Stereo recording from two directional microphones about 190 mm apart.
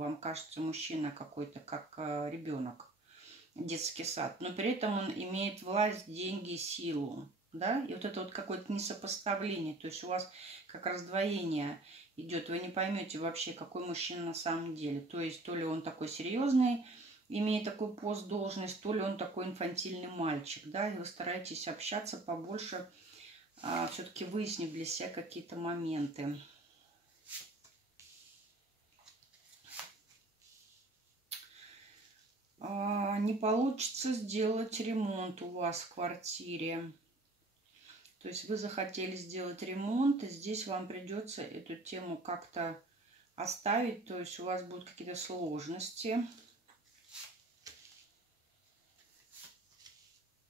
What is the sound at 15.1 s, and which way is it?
Speech, 35° right (ahead or behind).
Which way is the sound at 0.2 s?
35° right (ahead or behind).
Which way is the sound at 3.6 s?
35° right (ahead or behind).